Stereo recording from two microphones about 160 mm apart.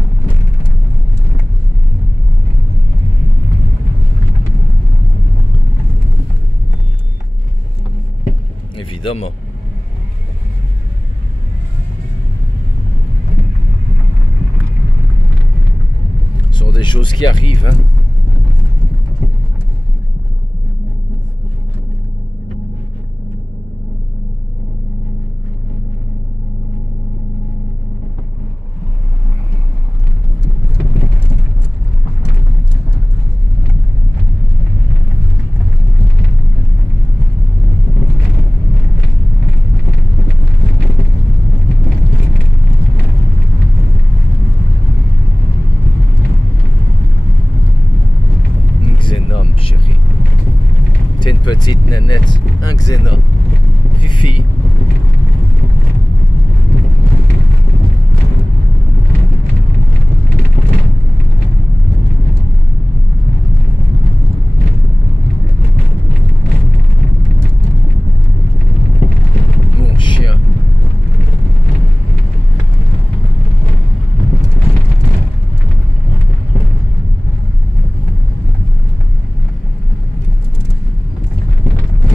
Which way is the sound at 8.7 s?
35° left (ahead or behind).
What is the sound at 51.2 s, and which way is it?
Speech, 30° left (ahead or behind).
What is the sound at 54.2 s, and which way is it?
Speech, 30° left (ahead or behind).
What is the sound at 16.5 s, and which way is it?
Speech, 30° left (ahead or behind).